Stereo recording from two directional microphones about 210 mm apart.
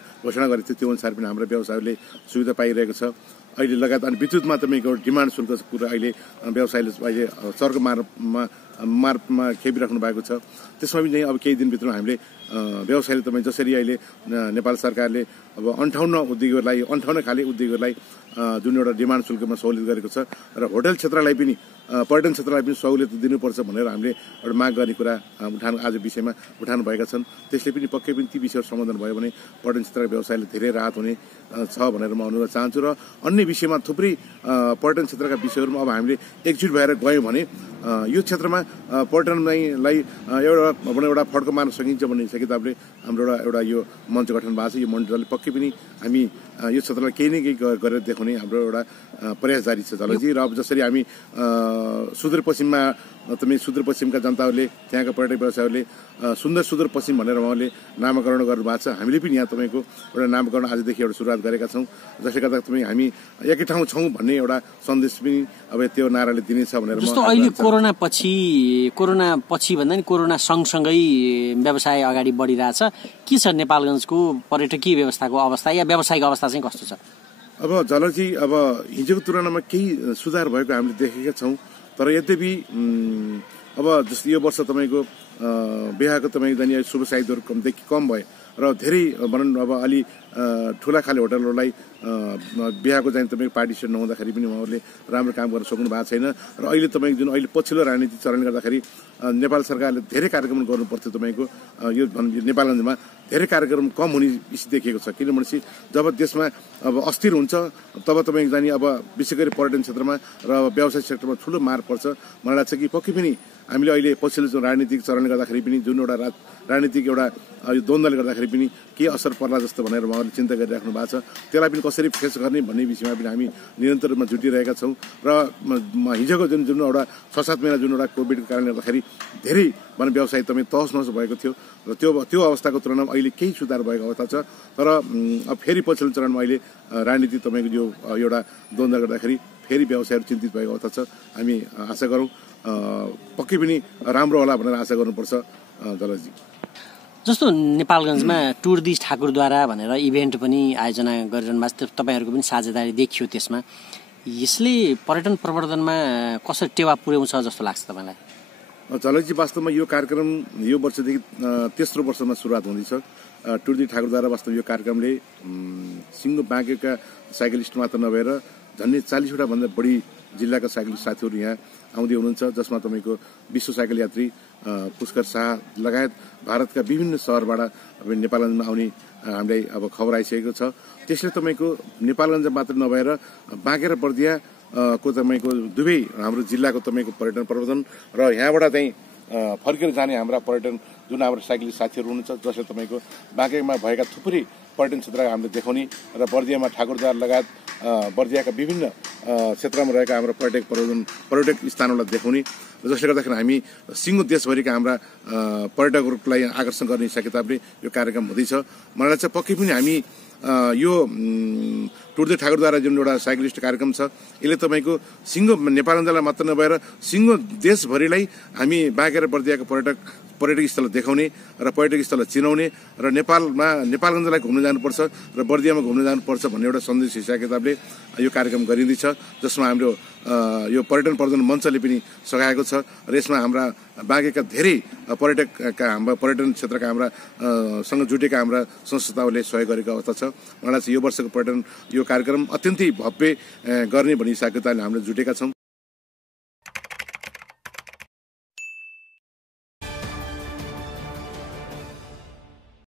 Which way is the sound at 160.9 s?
10° left (ahead or behind).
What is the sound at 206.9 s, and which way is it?
A man's voice, centre (ahead or behind).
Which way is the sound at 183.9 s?
10° left (ahead or behind).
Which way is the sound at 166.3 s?
10° left (ahead or behind).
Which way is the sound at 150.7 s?
Centre (ahead or behind).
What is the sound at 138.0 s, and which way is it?
Speech, 10° left (ahead or behind).